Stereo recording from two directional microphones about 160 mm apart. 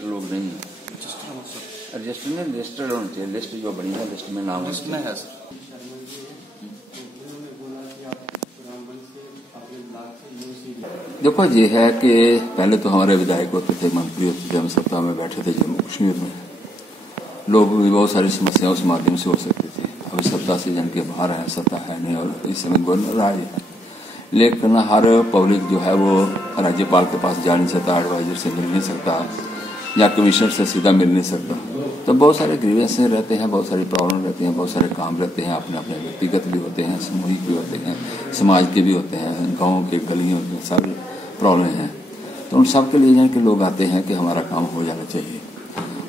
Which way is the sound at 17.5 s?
35° left (ahead or behind).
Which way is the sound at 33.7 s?
25° left (ahead or behind).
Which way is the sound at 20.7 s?
30° left (ahead or behind).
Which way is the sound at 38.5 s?
40° left (ahead or behind).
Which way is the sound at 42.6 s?
35° left (ahead or behind).